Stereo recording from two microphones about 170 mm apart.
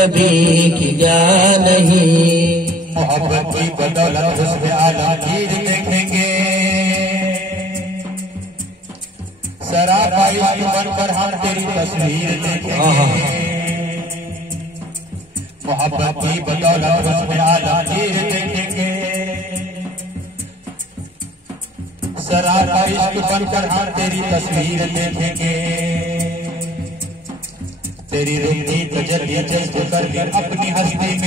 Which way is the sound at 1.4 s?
50° right (ahead or behind).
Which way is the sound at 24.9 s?
30° right (ahead or behind).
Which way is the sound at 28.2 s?
35° right (ahead or behind).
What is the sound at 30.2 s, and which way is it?
Speech, 50° right (ahead or behind).